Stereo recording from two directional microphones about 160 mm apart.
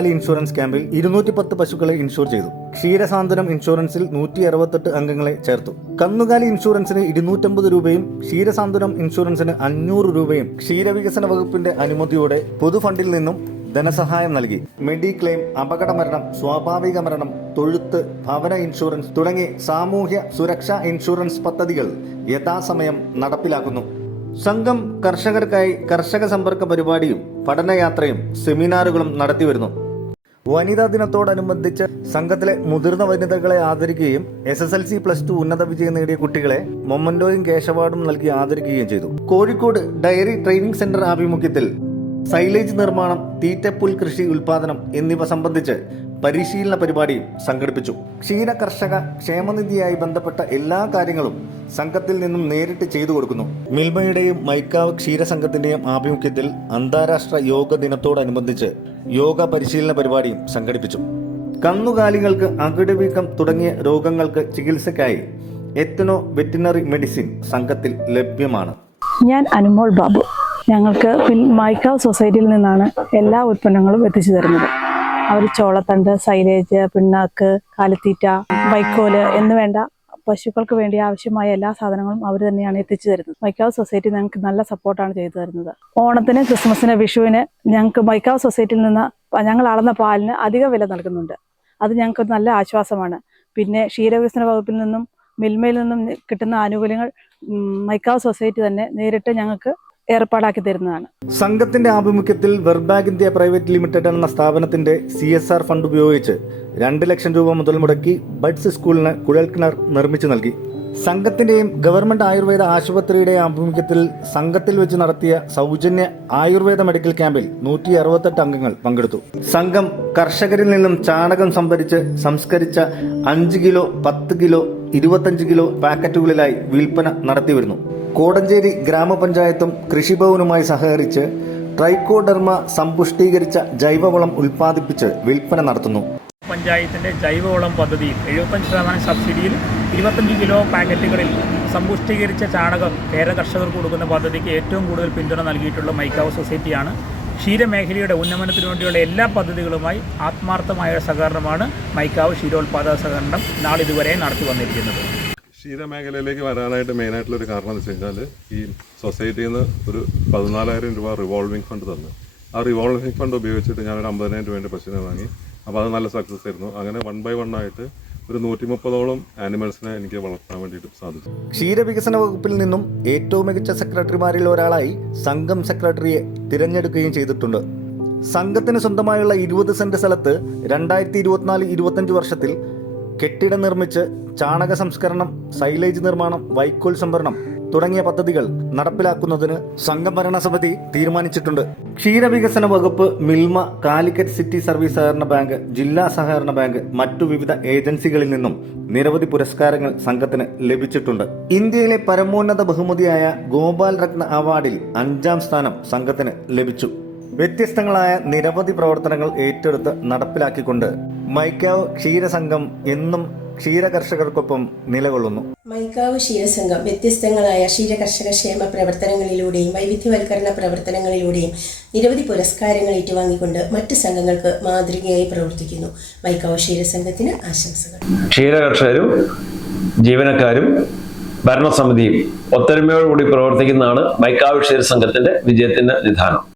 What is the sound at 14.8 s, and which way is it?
Speech, 20° right (ahead or behind).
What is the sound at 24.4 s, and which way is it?
A woman's voice, centre (ahead or behind).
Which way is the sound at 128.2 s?
20° right (ahead or behind).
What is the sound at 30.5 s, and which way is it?
A man's voice, 30° right (ahead or behind).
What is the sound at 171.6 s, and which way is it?
Speech, 25° right (ahead or behind).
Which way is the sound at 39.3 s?
Centre (ahead or behind).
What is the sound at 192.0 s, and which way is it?
Speech, 10° right (ahead or behind).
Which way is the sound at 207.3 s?
20° right (ahead or behind).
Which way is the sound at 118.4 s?
25° right (ahead or behind).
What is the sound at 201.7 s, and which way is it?
Speech, 25° right (ahead or behind).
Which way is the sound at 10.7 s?
30° right (ahead or behind).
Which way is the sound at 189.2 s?
30° right (ahead or behind).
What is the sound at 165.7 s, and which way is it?
Speech, 5° left (ahead or behind).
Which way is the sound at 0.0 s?
20° right (ahead or behind).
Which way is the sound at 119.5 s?
10° right (ahead or behind).